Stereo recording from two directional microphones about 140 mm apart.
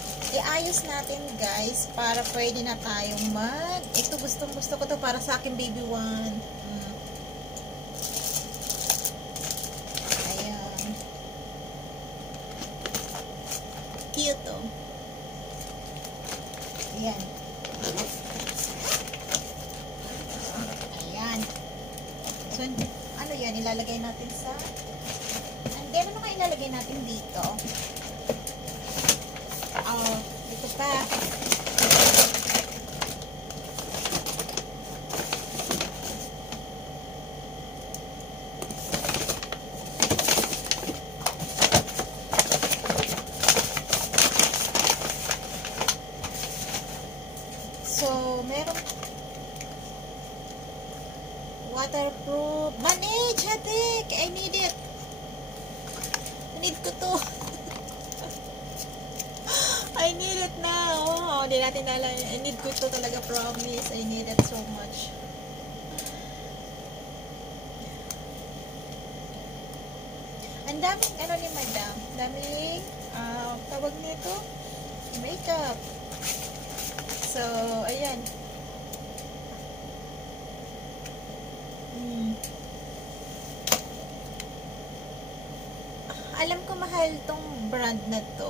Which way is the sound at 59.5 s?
25° right (ahead or behind).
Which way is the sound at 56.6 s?
30° right (ahead or behind).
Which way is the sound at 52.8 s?
35° right (ahead or behind).